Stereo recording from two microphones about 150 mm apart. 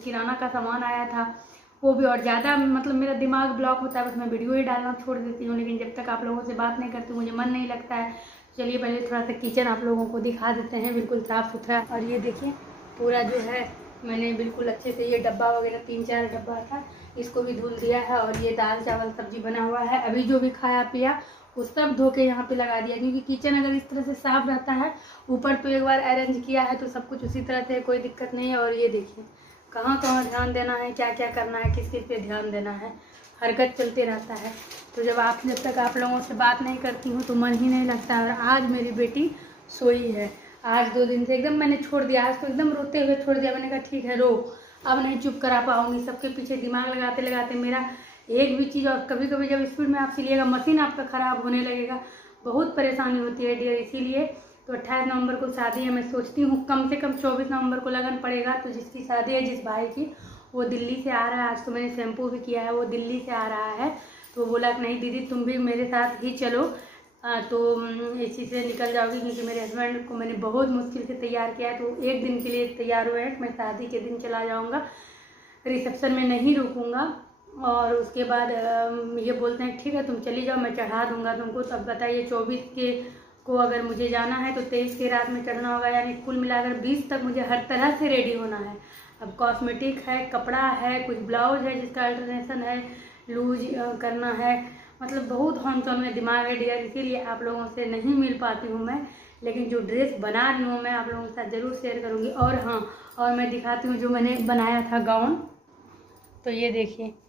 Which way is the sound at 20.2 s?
30° left (ahead or behind).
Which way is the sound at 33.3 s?
15° right (ahead or behind).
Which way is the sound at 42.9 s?
20° right (ahead or behind).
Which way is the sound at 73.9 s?
15° right (ahead or behind).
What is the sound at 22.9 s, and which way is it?
A woman's voice, 25° left (ahead or behind).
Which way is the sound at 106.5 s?
5° right (ahead or behind).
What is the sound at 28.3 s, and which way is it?
A woman's voice, 30° left (ahead or behind).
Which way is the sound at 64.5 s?
15° right (ahead or behind).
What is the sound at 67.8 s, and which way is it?
A woman's voice, 15° right (ahead or behind).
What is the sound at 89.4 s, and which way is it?
A woman's voice, 15° right (ahead or behind).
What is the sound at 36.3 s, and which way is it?
A woman's voice, 15° right (ahead or behind).